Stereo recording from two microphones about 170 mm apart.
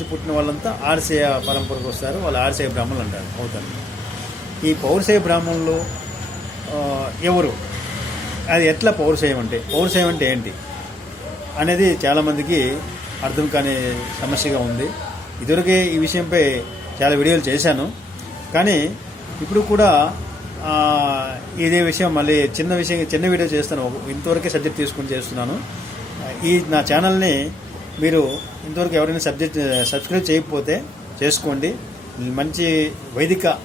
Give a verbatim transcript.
పుట్టిన వాళ్ళంతా ఆర్సేయ పరంపరకు వస్తారు, వాళ్ళు ఆర్సేయ బ్రాహ్మణులు అంటారు అవుతారు. ఈ పౌరుషేయ బ్రాహ్మణులు ఎవరు, అది ఎట్లా పౌరుషేయం అంటే పౌరుషేయం అంటే ఏంటి అనేది చాలామందికి అర్థం కాని సమస్యగా ఉంది. ఇదివరకే ఈ విషయంపై చాలా వీడియోలు చేశాను, కానీ ఇప్పుడు కూడా ఇదే విషయం మళ్ళీ చిన్న విషయం చిన్న వీడియో చేస్తాను. ఇంతవరకే సబ్జెక్ట్ తీసుకుని చేస్తున్నాను. ఈ నా ఛానల్ని మీరు ఇంతవరకు ఎవరైనా సబ్జెక్ట్ సబ్స్క్రైబ్ చేయకపోతే చేసుకోండి. మంచి వైదిక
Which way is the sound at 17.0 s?
15° right (ahead or behind).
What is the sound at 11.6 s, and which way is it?
A man's voice, 15° right (ahead or behind).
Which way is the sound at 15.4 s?
15° right (ahead or behind).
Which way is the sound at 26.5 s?
15° right (ahead or behind).